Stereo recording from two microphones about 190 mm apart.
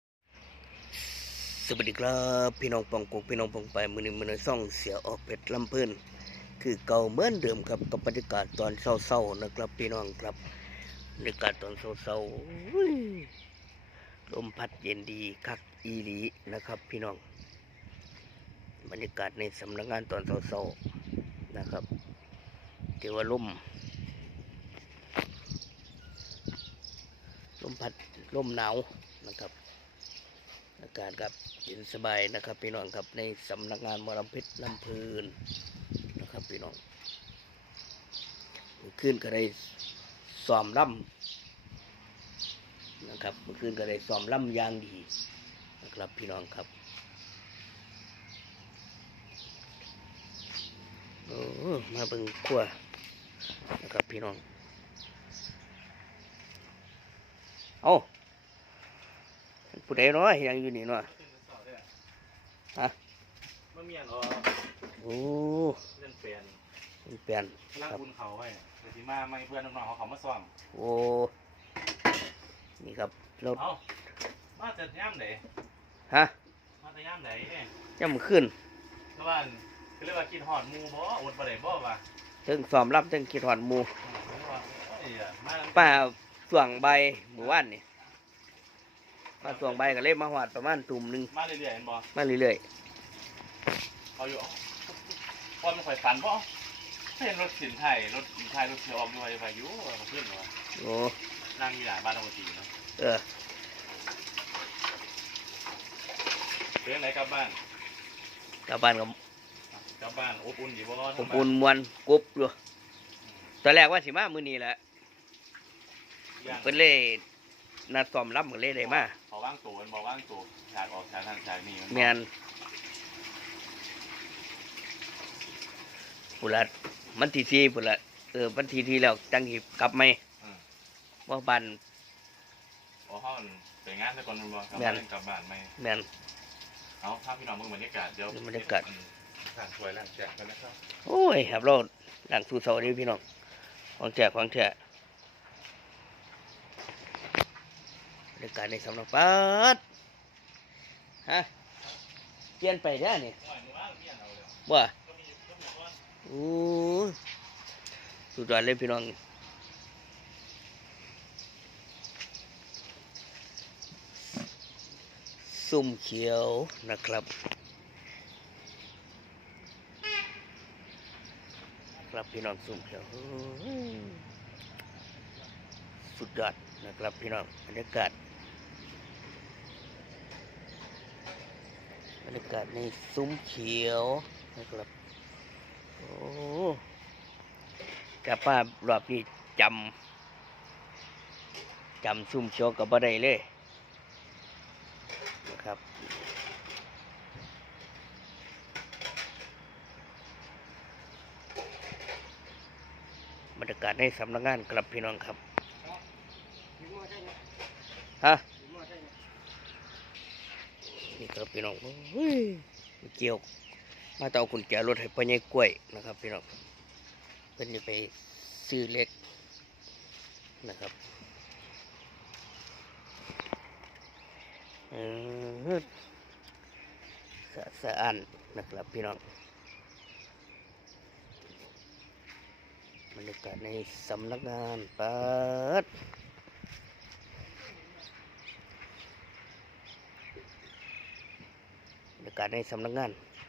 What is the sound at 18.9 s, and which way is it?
Speech, 5° right (ahead or behind).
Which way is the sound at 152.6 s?
20° left (ahead or behind).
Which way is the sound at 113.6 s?
5° right (ahead or behind).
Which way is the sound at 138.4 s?
Centre (ahead or behind).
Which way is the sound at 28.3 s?
30° left (ahead or behind).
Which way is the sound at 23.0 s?
5° left (ahead or behind).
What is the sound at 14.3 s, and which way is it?
Speech, 5° right (ahead or behind).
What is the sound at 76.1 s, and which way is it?
Speech, 10° right (ahead or behind).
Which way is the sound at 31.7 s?
20° left (ahead or behind).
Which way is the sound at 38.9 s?
25° left (ahead or behind).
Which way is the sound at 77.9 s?
Centre (ahead or behind).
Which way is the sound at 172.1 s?
10° right (ahead or behind).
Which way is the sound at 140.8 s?
5° right (ahead or behind).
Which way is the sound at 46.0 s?
30° left (ahead or behind).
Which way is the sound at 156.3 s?
35° left (ahead or behind).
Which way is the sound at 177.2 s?
10° right (ahead or behind).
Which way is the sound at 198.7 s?
75° right (ahead or behind).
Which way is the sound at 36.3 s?
20° left (ahead or behind).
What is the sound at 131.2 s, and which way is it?
Speech, 5° right (ahead or behind).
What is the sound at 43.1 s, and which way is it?
Speech, 30° left (ahead or behind).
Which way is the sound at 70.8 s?
10° right (ahead or behind).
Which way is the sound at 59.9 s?
10° right (ahead or behind).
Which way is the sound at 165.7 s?
25° left (ahead or behind).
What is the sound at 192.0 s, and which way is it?
Speech, 5° left (ahead or behind).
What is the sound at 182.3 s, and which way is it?
Speech, 25° right (ahead or behind).